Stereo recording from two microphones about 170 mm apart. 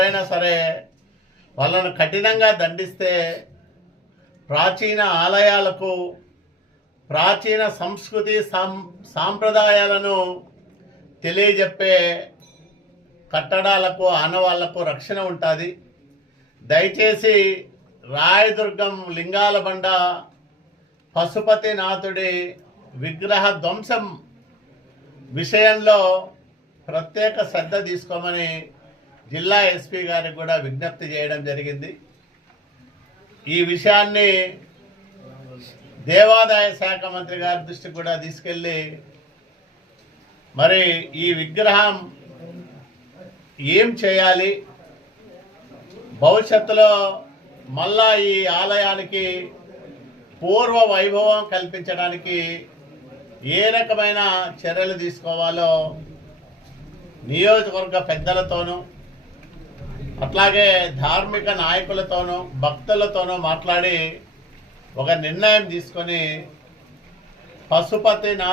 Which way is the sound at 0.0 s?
30° left (ahead or behind).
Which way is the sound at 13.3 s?
25° left (ahead or behind).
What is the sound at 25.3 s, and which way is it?
A man's voice, 30° left (ahead or behind).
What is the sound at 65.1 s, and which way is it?
Speech, 25° left (ahead or behind).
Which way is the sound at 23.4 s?
30° left (ahead or behind).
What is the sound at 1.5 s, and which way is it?
Speech, 25° left (ahead or behind).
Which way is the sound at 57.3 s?
25° left (ahead or behind).